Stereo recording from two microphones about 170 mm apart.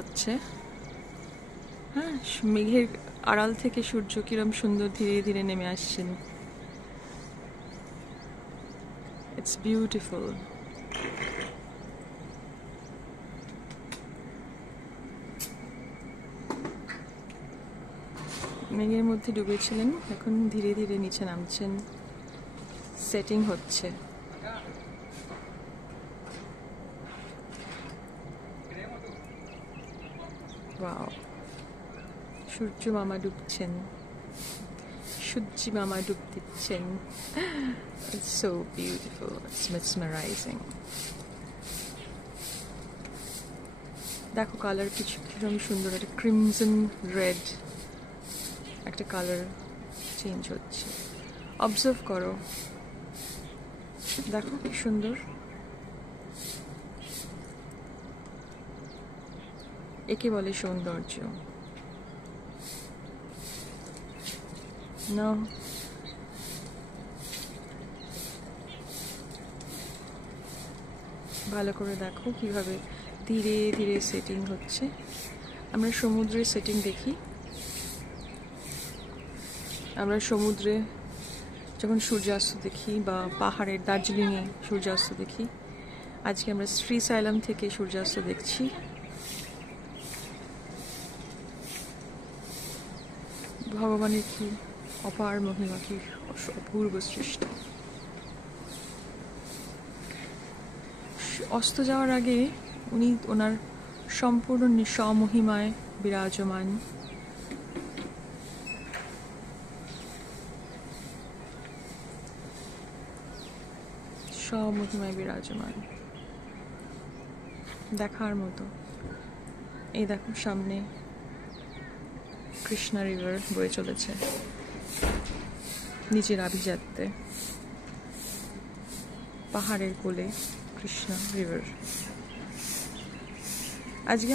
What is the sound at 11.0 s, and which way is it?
Ratchet, 65° left (ahead or behind).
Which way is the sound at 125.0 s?
45° left (ahead or behind).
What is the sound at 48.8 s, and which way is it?
Speech, 5° left (ahead or behind).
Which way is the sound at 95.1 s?
5° left (ahead or behind).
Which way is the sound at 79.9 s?
5° left (ahead or behind).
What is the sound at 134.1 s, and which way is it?
Speech, 10° left (ahead or behind).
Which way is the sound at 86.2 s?
5° left (ahead or behind).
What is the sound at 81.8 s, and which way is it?
A woman's voice, centre (ahead or behind).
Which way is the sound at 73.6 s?
5° left (ahead or behind).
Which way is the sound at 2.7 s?
5° left (ahead or behind).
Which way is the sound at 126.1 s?
5° left (ahead or behind).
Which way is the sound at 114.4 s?
Centre (ahead or behind).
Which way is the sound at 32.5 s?
5° left (ahead or behind).